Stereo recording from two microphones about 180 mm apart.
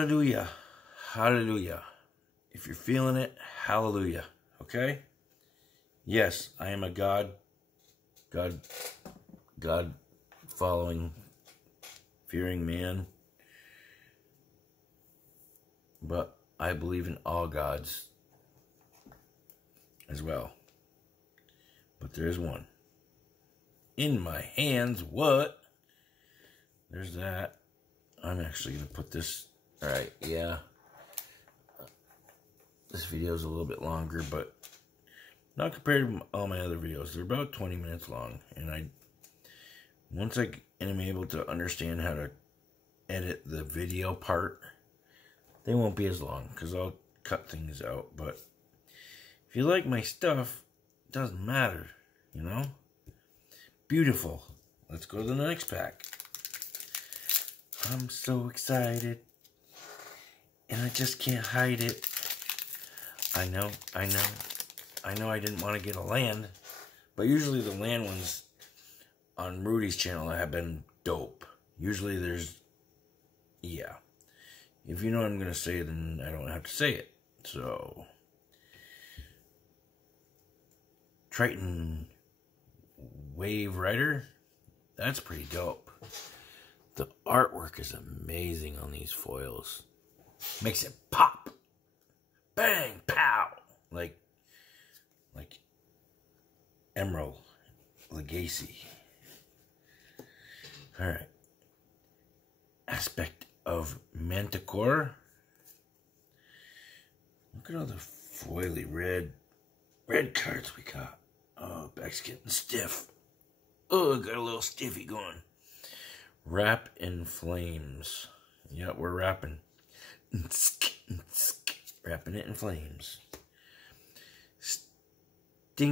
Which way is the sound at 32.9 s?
20° right (ahead or behind).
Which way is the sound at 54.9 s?
5° left (ahead or behind).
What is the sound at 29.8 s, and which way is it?
Speech, 20° right (ahead or behind).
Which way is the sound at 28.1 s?
5° left (ahead or behind).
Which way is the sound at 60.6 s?
5° left (ahead or behind).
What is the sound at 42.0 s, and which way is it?
Speech, 5° left (ahead or behind).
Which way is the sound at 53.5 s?
5° left (ahead or behind).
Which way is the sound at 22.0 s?
5° left (ahead or behind).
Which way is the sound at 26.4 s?
5° left (ahead or behind).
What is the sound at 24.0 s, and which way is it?
Speech, 5° left (ahead or behind).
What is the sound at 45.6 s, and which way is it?
Speech, 15° right (ahead or behind).